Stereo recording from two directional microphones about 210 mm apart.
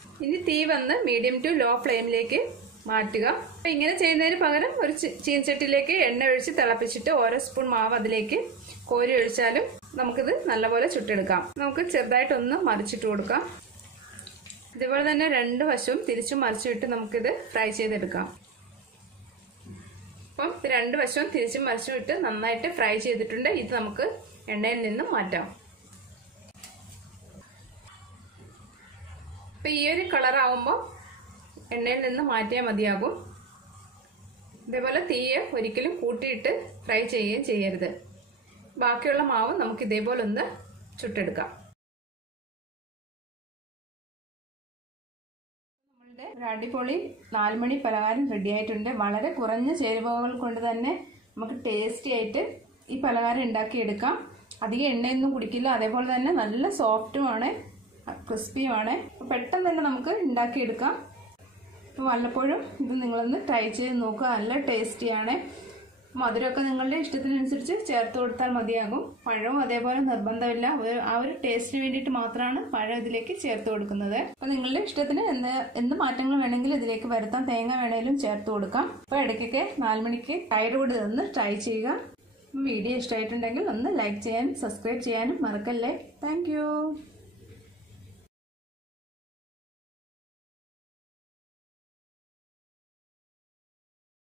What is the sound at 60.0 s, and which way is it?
Speech, 25° right (ahead or behind).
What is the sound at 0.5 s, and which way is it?
A woman's voice, 50° right (ahead or behind).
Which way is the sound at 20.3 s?
45° right (ahead or behind).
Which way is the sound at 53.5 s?
25° right (ahead or behind).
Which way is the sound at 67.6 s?
30° right (ahead or behind).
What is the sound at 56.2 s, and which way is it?
Speech, 30° right (ahead or behind).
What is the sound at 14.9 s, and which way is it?
A woman's voice, 45° right (ahead or behind).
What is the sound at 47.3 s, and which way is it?
Speech, 25° right (ahead or behind).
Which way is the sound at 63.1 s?
25° right (ahead or behind).